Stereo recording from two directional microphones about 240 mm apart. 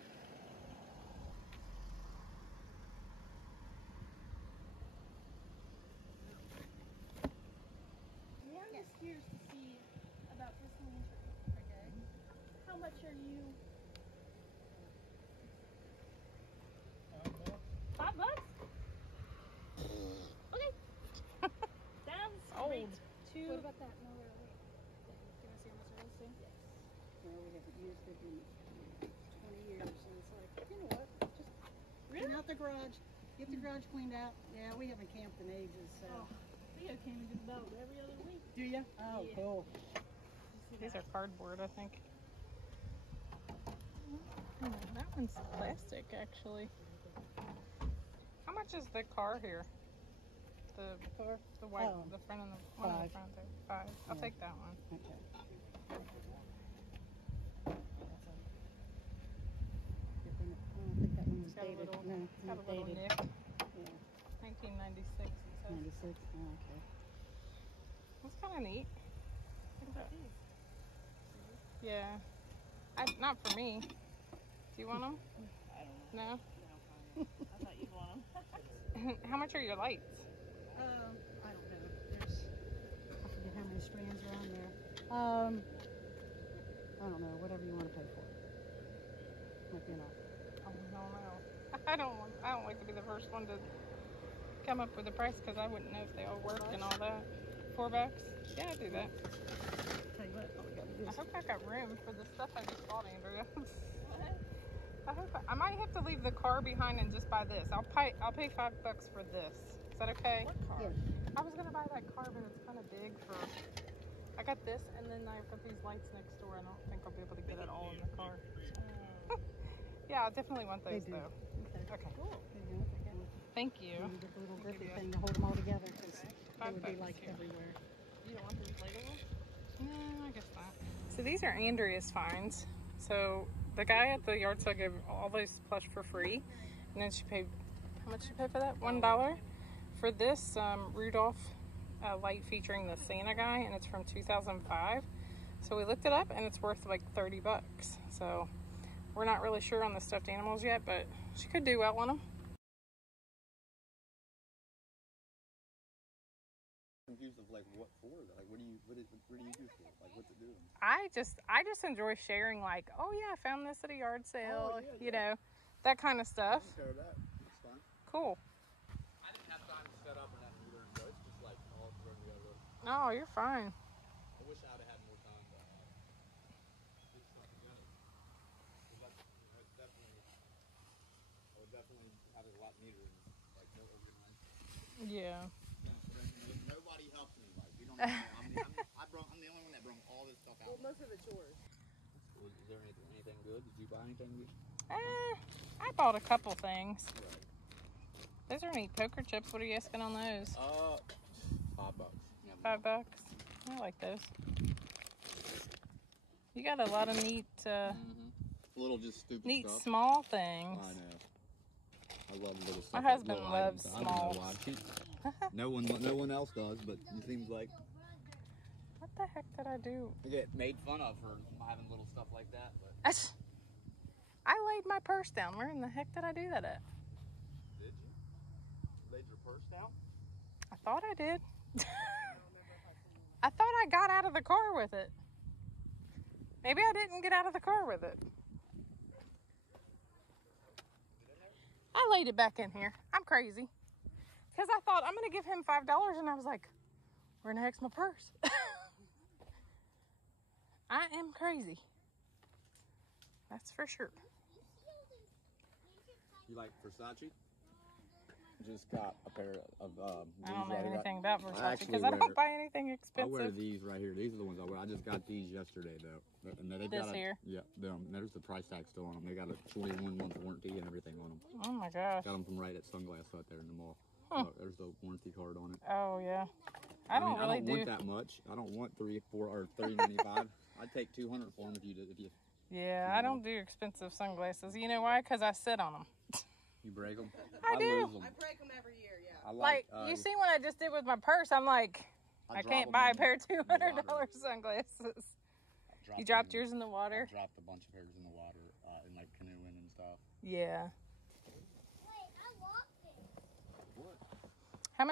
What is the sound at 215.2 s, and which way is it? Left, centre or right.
A woman's voice, centre.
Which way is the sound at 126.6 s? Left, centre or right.
Centre.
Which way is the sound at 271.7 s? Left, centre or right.
Centre.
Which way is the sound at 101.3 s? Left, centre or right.
Centre.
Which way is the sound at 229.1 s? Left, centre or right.
Left.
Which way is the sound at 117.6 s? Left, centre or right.
Centre.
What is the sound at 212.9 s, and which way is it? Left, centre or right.
A woman's voice, centre.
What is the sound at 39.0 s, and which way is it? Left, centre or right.
Speech, right.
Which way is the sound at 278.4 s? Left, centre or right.
Centre.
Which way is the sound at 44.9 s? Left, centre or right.
Centre.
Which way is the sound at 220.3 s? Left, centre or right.
Right.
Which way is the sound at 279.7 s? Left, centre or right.
Centre.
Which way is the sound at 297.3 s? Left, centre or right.
Right.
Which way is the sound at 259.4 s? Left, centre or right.
Centre.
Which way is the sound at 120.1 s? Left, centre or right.
Centre.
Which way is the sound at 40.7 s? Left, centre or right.
Centre.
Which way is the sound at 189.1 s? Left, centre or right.
Right.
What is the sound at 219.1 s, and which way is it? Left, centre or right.
A woman's voice, centre.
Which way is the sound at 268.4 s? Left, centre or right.
Centre.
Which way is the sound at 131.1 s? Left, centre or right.
Centre.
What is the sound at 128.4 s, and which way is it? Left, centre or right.
Speech, centre.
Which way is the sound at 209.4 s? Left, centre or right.
Centre.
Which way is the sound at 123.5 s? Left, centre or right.
Centre.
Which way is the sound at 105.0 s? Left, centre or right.
Centre.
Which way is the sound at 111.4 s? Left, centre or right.
Centre.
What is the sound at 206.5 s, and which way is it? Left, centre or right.
Speech, centre.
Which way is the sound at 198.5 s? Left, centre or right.
Centre.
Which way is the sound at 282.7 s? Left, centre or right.
Centre.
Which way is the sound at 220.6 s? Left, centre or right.
Right.